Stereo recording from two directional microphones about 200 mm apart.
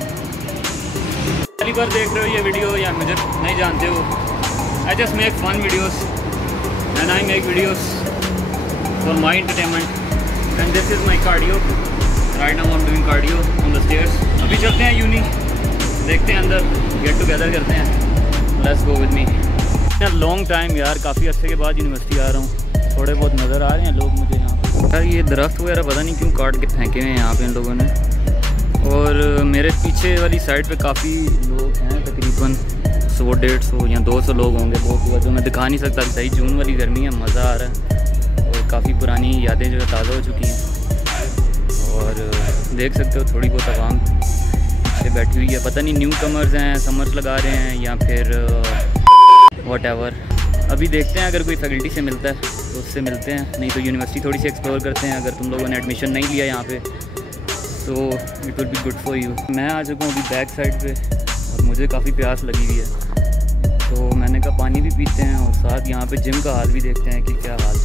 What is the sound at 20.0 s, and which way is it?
Speech, centre (ahead or behind).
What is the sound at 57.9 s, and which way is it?
Speech, centre (ahead or behind).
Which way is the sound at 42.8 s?
Centre (ahead or behind).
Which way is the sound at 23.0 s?
15° left (ahead or behind).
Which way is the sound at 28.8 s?
Centre (ahead or behind).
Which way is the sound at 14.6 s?
Centre (ahead or behind).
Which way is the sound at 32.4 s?
Centre (ahead or behind).